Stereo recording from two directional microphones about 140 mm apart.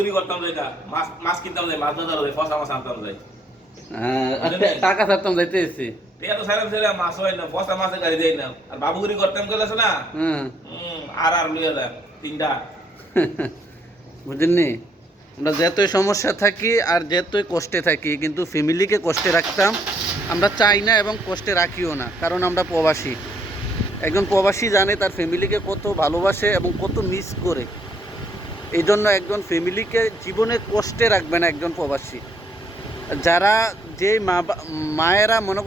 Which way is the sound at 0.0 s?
15° left (ahead or behind).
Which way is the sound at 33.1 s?
20° left (ahead or behind).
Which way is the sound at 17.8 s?
15° left (ahead or behind).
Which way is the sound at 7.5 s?
20° left (ahead or behind).